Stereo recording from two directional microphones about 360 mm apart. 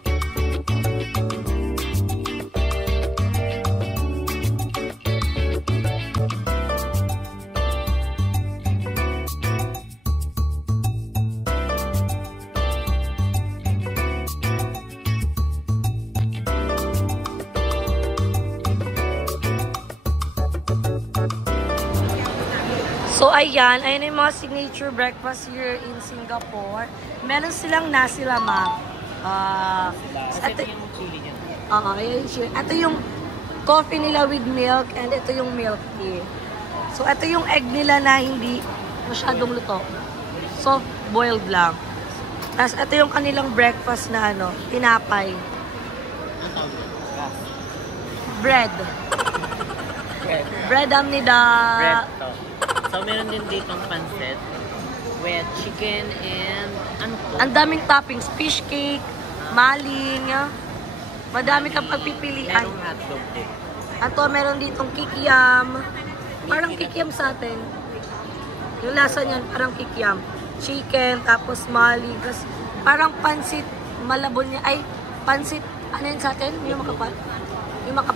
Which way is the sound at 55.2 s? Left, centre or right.
Centre.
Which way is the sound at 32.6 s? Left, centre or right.
Centre.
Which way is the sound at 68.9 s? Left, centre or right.
Centre.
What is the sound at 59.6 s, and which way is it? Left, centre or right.
A woman's voice, centre.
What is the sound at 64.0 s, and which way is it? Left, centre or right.
A woman's voice, centre.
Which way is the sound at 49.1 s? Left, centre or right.
Centre.